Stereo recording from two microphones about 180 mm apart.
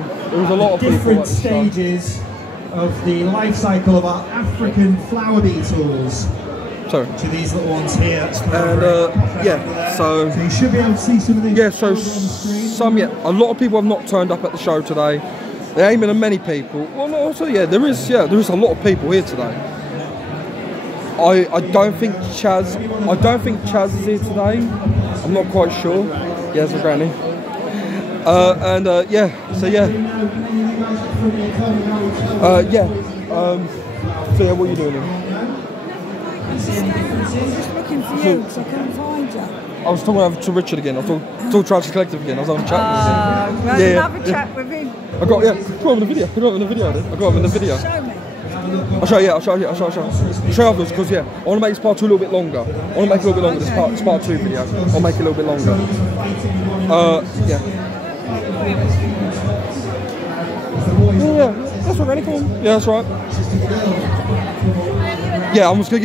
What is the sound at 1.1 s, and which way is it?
Speech, 35° left (ahead or behind).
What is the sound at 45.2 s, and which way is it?
A man's voice, 10° right (ahead or behind).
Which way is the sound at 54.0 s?
10° right (ahead or behind).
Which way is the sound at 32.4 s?
10° left (ahead or behind).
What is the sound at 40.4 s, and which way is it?
Speech, centre (ahead or behind).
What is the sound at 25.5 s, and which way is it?
Speech, 10° left (ahead or behind).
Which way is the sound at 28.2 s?
Centre (ahead or behind).